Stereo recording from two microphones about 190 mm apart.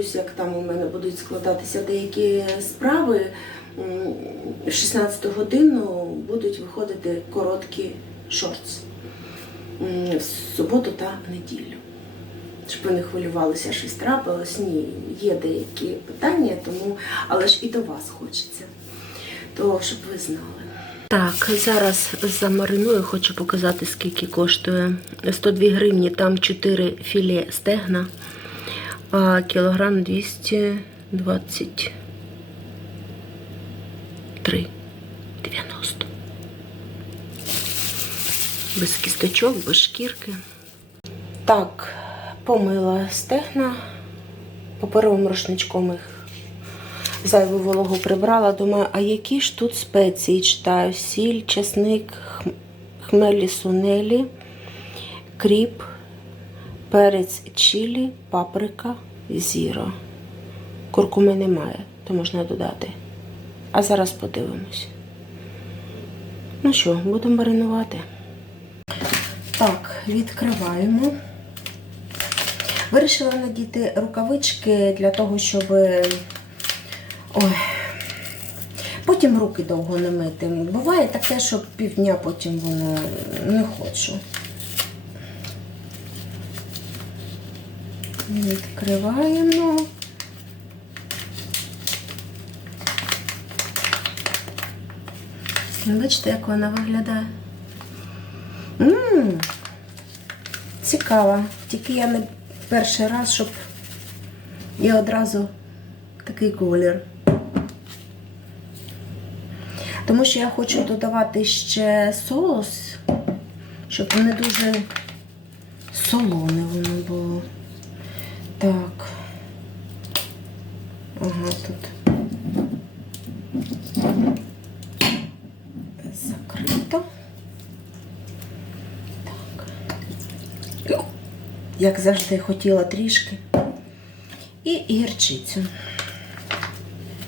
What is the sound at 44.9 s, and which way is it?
Speech, 10° right (ahead or behind).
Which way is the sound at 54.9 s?
5° left (ahead or behind).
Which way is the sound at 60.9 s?
5° left (ahead or behind).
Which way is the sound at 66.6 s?
5° left (ahead or behind).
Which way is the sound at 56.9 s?
5° left (ahead or behind).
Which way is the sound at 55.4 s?
5° left (ahead or behind).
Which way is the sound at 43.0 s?
5° left (ahead or behind).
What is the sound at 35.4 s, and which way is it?
Whispering, 5° left (ahead or behind).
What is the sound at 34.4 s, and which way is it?
Speech, 5° left (ahead or behind).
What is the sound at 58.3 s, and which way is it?
Speech, 20° right (ahead or behind).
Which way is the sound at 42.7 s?
10° right (ahead or behind).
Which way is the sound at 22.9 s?
Centre (ahead or behind).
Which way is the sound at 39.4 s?
10° left (ahead or behind).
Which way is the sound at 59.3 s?
5° left (ahead or behind).